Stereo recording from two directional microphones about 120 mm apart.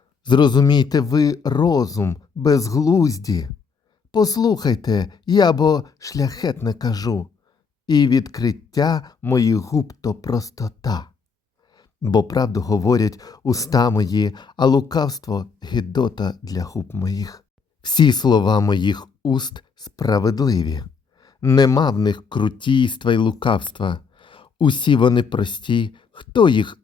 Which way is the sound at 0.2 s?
40° left (ahead or behind).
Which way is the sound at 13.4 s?
30° left (ahead or behind).